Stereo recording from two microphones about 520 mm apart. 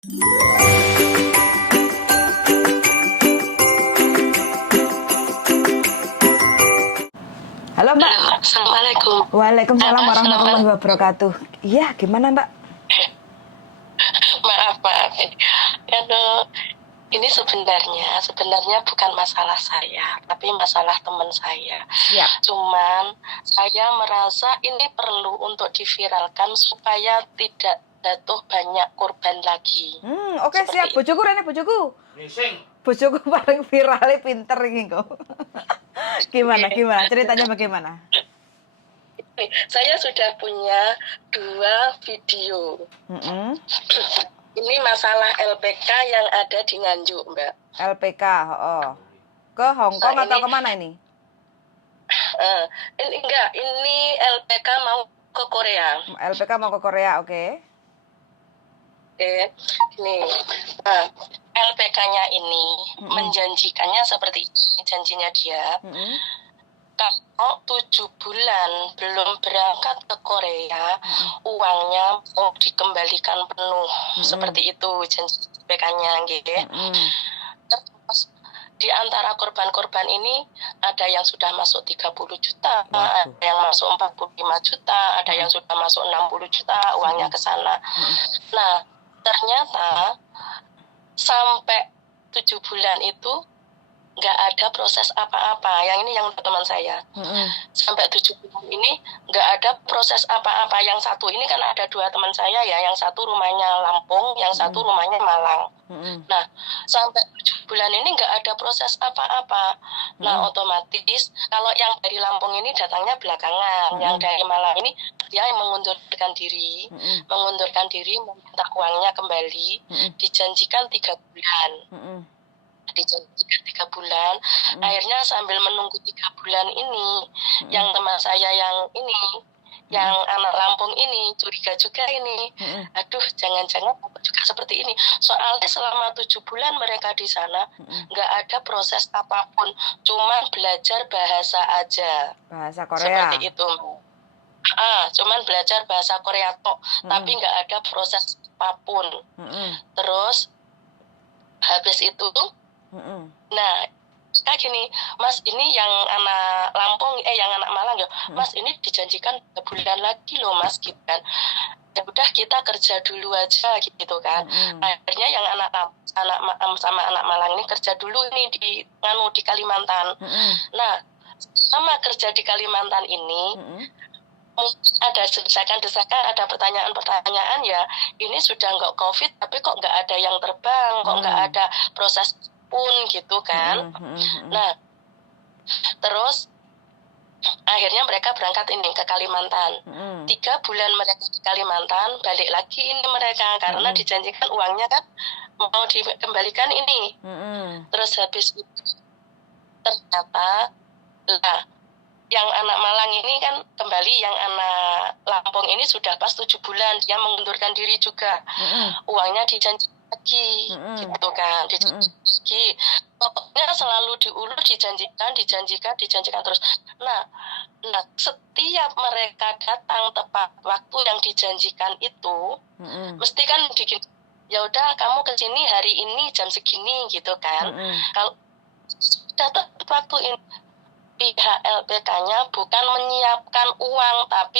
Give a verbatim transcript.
Halo Mbak. Assalamualaikum. Waalaikumsalam warahmatullahi wabarakatuh. Iya, gimana Mbak? Maaf, maaf. Aduh, ini sebenarnya sebenarnya bukan masalah saya, tapi masalah teman saya. Ya. Cuman saya merasa ini perlu untuk diviralkan supaya tidak jatuh banyak korban lagi. Hmm, oke okay, siap. Bojoku rene bojoku. Nising. Bojoku paling viralnya pinter ini kok. Gimana gimana? Ceritanya bagaimana? Saya sudah punya dua video. Mm-hmm. Ini masalah L P K yang ada di Nganjuk, Mbak. L P K, oh. Ke Hong Kong nah, atau ini, kemana ini? Uh, ini enggak, ini L P K mau ke Korea. L P K mau ke Korea, oke. Okay. Oke, okay. Ini. Nah, L P K-nya ini mm-hmm. menjanjikannya seperti ini, janjinya dia. Mm-hmm. Kalau tujuh bulan belum berangkat ke Korea, mm-hmm. uangnya mau dikembalikan penuh, mm-hmm. seperti itu janji L P K-nya, gitu. Mm-hmm. Terus di antara korban-korban ini ada yang sudah masuk tiga puluh juta, Waduh. ada yang masuk empat puluh lima juta, ada mm-hmm. yang sudah masuk enam puluh juta, uangnya ke sana. Mm-hmm. Nah, ternyata sampai tujuh bulan itu nggak ada proses apa-apa. Yang ini yang teman saya. Mm-hmm. Sampai tujuh bulan ini nggak ada proses apa-apa. Yang satu ini kan ada dua teman saya ya. Yang satu rumahnya Lampung, yang mm-hmm. satu rumahnya Malang. Mm-hmm. Nah, sampai tujuh bulan ini nggak ada proses apa-apa. Mm-hmm. Nah, otomatis kalau yang dari Lampung ini datangnya belakangan. Mm-hmm. Yang dari Malang ini dia mengundurkan diri, mm-hmm. mengundurkan diri, meminta uangnya kembali, mm-hmm. dijanjikan tiga bulan. Mm-hmm. dijanjikan tiga bulan, hmm. akhirnya sambil menunggu tiga bulan ini, hmm. yang teman saya yang ini, hmm. yang anak Lampung ini curiga juga ini, hmm. aduh jangan-jangan juga seperti ini. Soalnya selama tujuh bulan mereka di sana nggak hmm. ada proses apapun, cuma belajar bahasa aja. Bahasa Korea. Seperti itu. Ah, cuman belajar bahasa Korea tok, hmm. tapi nggak ada proses apapun. Hmm. Terus habis itu Mm-hmm. Nah, kayak gini, Mas, ini yang anak Lampung, eh yang anak Malang ya, mm-hmm. Mas, ini dijanjikan sebulan lagi loh, Mas, gitu kan. Ya udah kita kerja dulu aja, gitu kan. Mm-hmm. Akhirnya yang anak anak sama anak Malang ini kerja dulu ini di nganu di Kalimantan. Mm-hmm. Nah, sama kerja di Kalimantan ini. Mm-hmm. Ada desakan-desakan, ada pertanyaan-pertanyaan ya. Ini sudah nggak COVID, tapi kok nggak ada yang terbang, kok nggak mm-hmm. ada proses pun gitu kan. Mm-hmm. Nah, terus akhirnya mereka berangkat ini ke Kalimantan. Mm-hmm. Tiga bulan mereka di Kalimantan, balik lagi ini mereka karena mm-hmm. dijanjikan uangnya kan mau dikembalikan ini. Mm-hmm. Terus habis itu ternyata lah yang anak Malang ini kan kembali, yang anak Lampung ini sudah pas tujuh bulan dia mengundurkan diri juga. Mm-hmm. Uangnya dijanjikan lagi, mm-hmm. gitu kan, dijanjikan mm-hmm. lagi. Pokoknya selalu diulur, dijanjikan, dijanjikan, dijanjikan terus. Nah, nah setiap mereka datang tepat waktu yang dijanjikan itu, mm-hmm. mesti kan bikin, ya udah kamu kesini hari ini jam segini gitu kan. Mm-hmm. Kalau sudah tepat waktu ini, pihak L P K-nya bukan menyiapkan uang, tapi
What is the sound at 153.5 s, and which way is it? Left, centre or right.
A woman's voice, right.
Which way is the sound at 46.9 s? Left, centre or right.
Right.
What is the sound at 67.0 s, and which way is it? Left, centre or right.
Speech, right.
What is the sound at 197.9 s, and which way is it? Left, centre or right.
Speech, right.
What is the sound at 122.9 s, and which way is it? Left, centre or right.
A woman's voice, right.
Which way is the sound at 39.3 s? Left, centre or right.
Right.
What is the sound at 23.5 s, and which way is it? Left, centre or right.
A woman's voice, right.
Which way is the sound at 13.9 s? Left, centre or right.
Right.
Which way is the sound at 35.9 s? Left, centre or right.
Left.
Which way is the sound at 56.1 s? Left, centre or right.
Left.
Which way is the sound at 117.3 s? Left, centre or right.
Right.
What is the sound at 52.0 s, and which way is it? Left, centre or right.
Speech, right.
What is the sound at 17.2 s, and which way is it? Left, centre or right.
Speech, right.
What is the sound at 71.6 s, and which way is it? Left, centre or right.
A man's voice, right.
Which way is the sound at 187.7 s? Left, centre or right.
Right.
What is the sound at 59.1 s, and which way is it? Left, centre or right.
A woman's voice, right.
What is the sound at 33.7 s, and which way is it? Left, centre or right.
Speech, left.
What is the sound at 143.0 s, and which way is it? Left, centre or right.
A woman's voice, right.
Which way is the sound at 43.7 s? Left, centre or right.
Right.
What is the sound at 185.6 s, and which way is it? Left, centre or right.
Speech, right.